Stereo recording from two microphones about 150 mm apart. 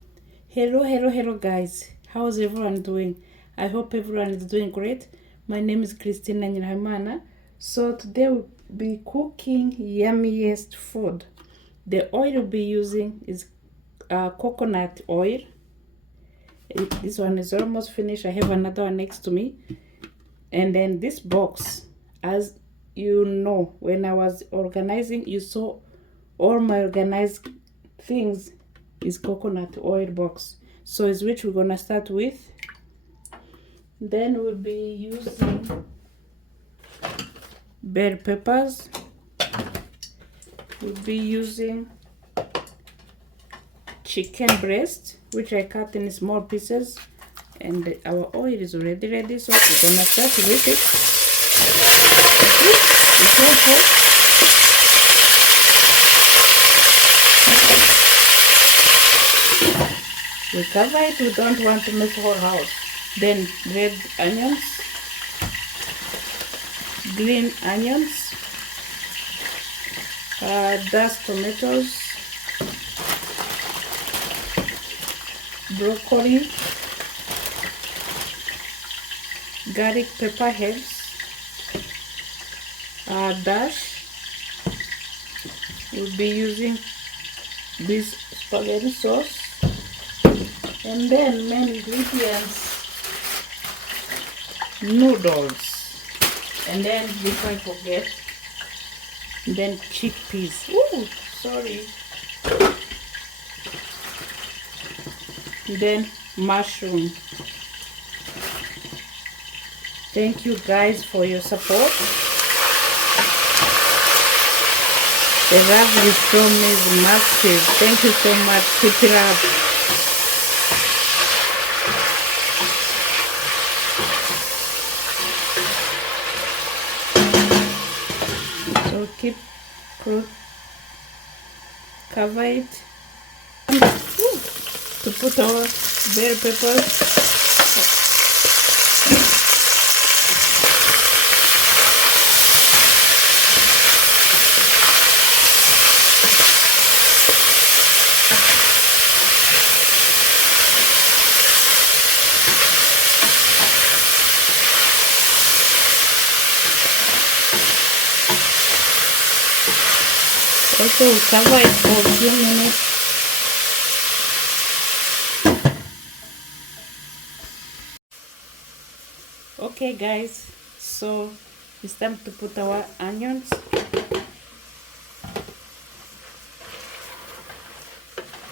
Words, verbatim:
Hello, hello, hello guys. How's everyone doing? I hope everyone is doing great. My name is Christina Nyirahamana. So today we'll be cooking yummiest food. The oil we'll be using is uh, coconut oil. It, this one is almost finished. I have another one next to me. And then this box, as you know, when I was organizing, you saw all my organized things is coconut oil box. So is which we're gonna start with. Then we'll be using bell peppers. We'll be using chicken breast, which I cut in small pieces, and our oil is already ready, so we're gonna start with it. It's so hot. We cover it, we don't want to mess the whole house. Then red onions, green onions, uh, diced tomatoes, broccoli, garlic pepper heads, uh, dash. We'll be using this spaghetti sauce. And then main ingredients, noodles, and then if I forget, then chickpeas. Ooh, sorry. Then mushroom. Thank you guys for your support. The love you show me is massive. Thank you so much. Keep it up. So keep cover it. Ooh, to put our bell peppers. Also cover it for a few minutes. Okay guys, so it's time to put our onions.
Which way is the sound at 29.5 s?
60° right (ahead or behind).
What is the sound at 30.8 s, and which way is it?
Speech, 45° right (ahead or behind).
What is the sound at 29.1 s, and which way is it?
Speech, 40° right (ahead or behind).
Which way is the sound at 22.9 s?
60° right (ahead or behind).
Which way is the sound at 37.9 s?
85° right.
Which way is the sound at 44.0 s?
55° right (ahead or behind).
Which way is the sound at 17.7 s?
70° right (ahead or behind).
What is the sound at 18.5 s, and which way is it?
A woman's voice, 45° right (ahead or behind).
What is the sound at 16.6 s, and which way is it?
Speech, 55° right (ahead or behind).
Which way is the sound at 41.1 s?
90° right.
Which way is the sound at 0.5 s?
50° right (ahead or behind).